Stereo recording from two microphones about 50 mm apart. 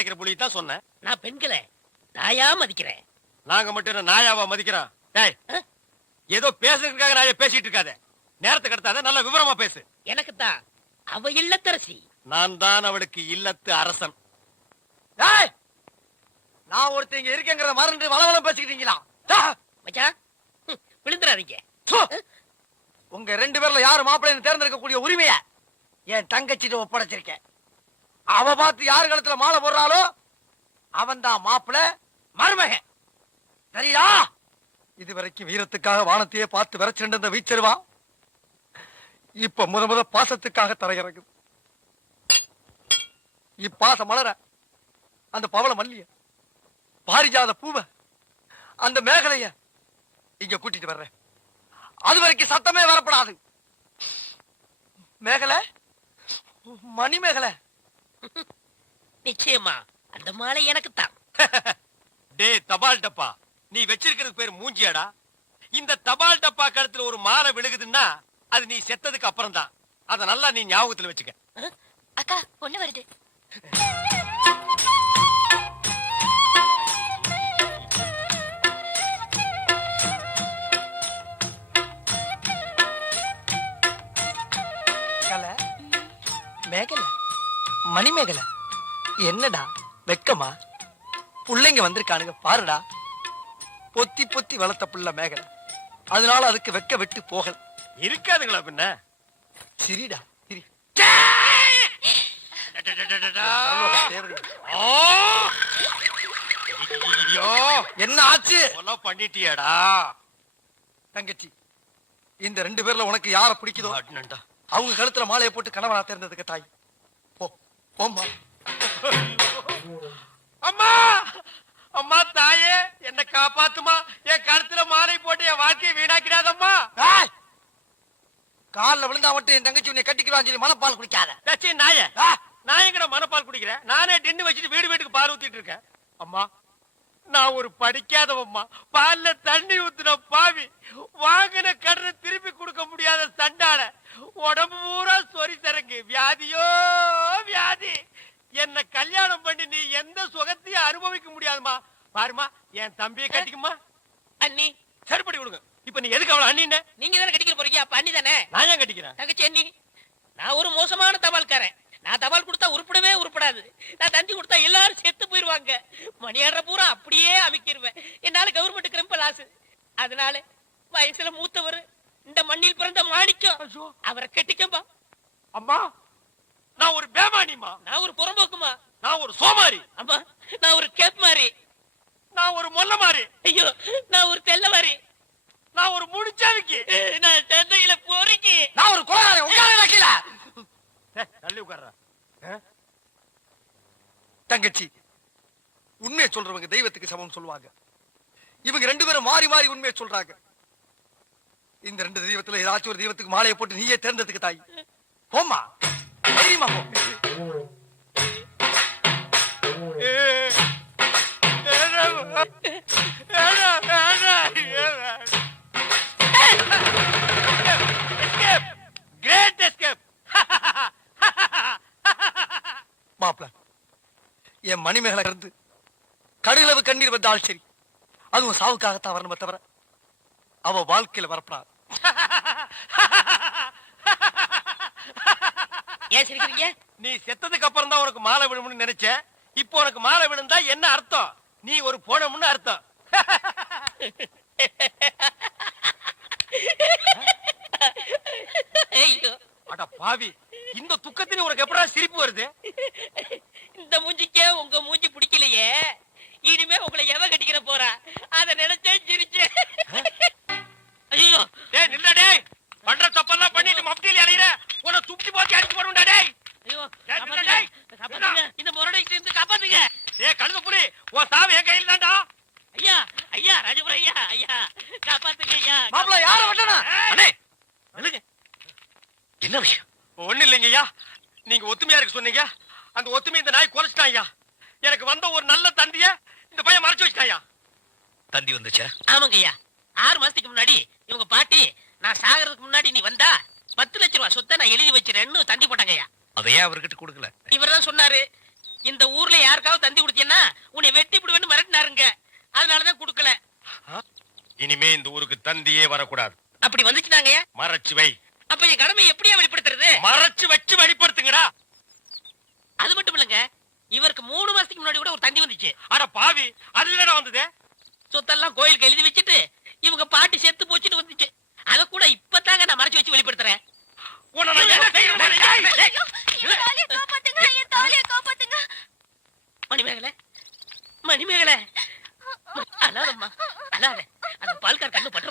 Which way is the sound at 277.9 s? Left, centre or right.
Left.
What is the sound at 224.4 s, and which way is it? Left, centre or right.
A man's voice, left.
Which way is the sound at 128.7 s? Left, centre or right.
Left.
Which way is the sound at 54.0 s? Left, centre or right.
Left.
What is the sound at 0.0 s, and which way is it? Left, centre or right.
A man's voice, left.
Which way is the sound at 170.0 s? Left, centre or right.
Left.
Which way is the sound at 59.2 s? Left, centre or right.
Left.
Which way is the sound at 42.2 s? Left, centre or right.
Left.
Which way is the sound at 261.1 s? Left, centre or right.
Left.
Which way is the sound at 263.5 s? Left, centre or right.
Left.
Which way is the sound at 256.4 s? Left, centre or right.
Left.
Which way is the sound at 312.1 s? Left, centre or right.
Left.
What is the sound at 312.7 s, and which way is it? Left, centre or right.
A man's voice, left.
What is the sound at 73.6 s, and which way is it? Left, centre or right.
Music, left.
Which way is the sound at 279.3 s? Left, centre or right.
Left.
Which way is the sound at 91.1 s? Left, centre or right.
Left.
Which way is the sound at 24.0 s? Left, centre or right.
Left.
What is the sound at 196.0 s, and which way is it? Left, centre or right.
A man's voice, left.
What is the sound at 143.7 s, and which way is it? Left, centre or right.
A man's voice, left.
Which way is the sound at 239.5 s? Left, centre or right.
Left.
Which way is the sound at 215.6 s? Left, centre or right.
Left.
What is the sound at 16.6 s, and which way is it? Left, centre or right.
A man's voice, left.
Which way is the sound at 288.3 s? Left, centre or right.
Left.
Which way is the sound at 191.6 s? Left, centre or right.
Left.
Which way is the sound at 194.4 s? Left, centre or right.
Left.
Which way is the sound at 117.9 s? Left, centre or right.
Left.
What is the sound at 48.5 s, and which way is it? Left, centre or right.
A man's voice, left.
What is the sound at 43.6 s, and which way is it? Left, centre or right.
Speech, left.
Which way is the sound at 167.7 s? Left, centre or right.
Left.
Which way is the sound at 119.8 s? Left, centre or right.
Left.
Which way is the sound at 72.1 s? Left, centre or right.
Left.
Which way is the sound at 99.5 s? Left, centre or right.
Left.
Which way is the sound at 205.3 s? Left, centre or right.
Left.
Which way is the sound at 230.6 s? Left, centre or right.
Left.